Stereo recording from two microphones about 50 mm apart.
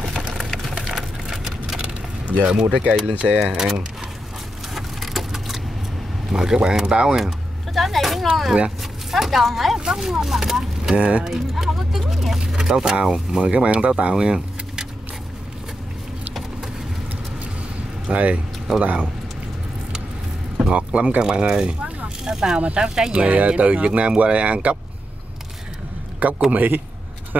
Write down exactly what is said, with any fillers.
Giờ mua trái cây lên xe ăn. Mời các bạn ăn táo nha. Cái táo này mới ngon à. Táo tròn ấy nó không ngon bằng đâu. Dạ. Nó không có cứng vậy. Táo tàu, mời các bạn ăn táo tàu nha. Đây, táo tàu. Ngọt lắm các bạn ơi. Táo tàu mà táo trái dài. Này từ Việt Nam qua đây ăn cốc. Cốc của Mỹ.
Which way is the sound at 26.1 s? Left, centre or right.
Right.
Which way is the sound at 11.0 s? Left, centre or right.
Right.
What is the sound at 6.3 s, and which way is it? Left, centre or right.
Speech, centre.